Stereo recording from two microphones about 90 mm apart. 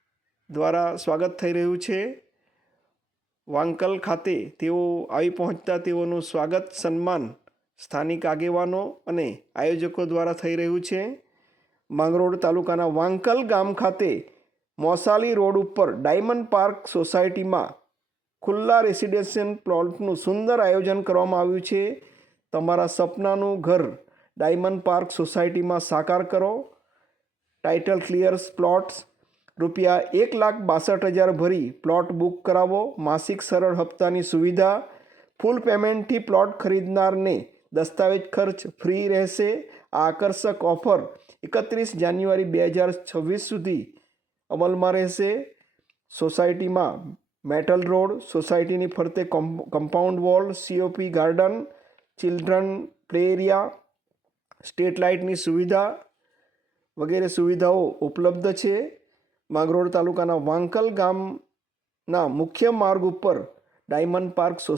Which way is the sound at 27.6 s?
25° right (ahead or behind).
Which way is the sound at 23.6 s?
25° right (ahead or behind).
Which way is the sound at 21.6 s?
25° right (ahead or behind).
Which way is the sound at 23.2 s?
15° right (ahead or behind).